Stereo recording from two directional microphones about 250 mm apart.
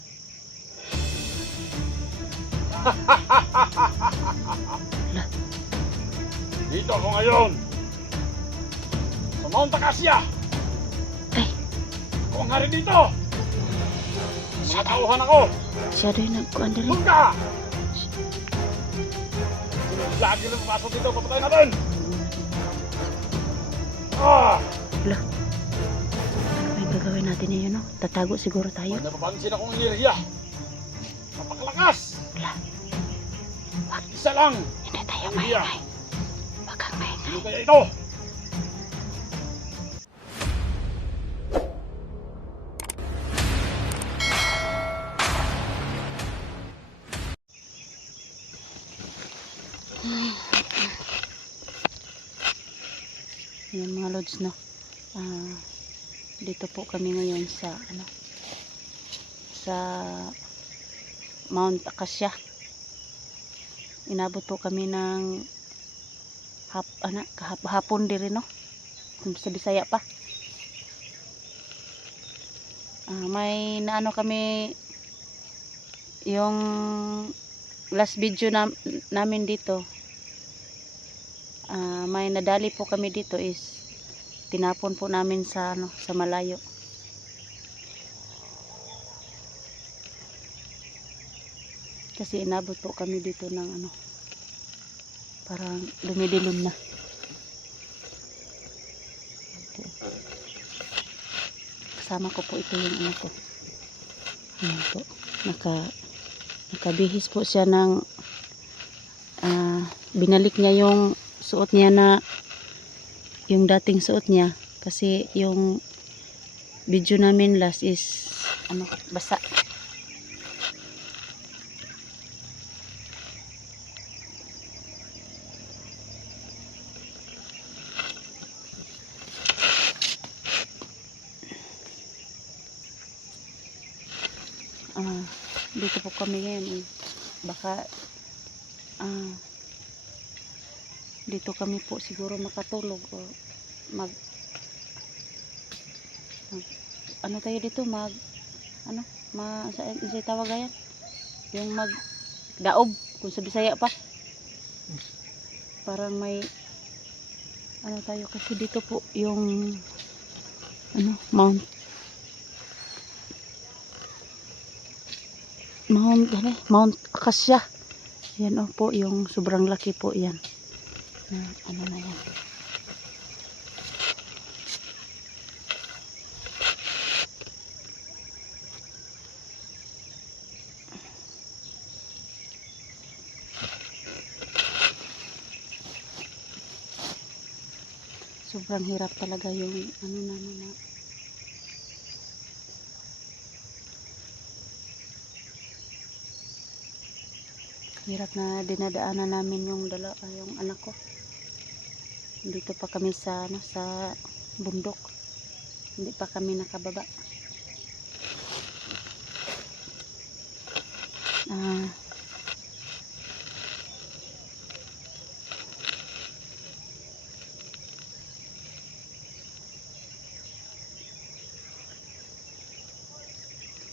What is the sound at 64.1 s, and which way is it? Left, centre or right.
Cricket, centre.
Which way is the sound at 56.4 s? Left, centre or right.
Centre.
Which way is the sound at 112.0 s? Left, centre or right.
Left.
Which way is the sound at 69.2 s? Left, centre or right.
Centre.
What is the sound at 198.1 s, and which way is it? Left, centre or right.
Cricket, centre.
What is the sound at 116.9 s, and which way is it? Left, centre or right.
Speech, left.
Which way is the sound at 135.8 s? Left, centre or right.
Centre.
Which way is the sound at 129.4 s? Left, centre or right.
Centre.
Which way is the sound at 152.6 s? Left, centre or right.
Centre.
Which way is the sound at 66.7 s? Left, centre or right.
Centre.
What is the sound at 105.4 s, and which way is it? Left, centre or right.
Speech, left.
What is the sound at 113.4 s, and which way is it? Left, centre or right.
Speech, left.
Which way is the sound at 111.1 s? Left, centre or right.
Left.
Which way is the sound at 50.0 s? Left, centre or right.
Centre.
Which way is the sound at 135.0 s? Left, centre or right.
Centre.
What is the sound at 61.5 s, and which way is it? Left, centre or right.
Cricket, centre.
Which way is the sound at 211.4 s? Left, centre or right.
Centre.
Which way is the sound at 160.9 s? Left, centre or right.
Left.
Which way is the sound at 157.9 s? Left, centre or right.
Centre.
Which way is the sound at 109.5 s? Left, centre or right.
Centre.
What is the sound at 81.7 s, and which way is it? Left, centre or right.
Speech, centre.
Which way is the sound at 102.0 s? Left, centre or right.
Centre.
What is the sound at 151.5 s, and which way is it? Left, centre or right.
Speech, right.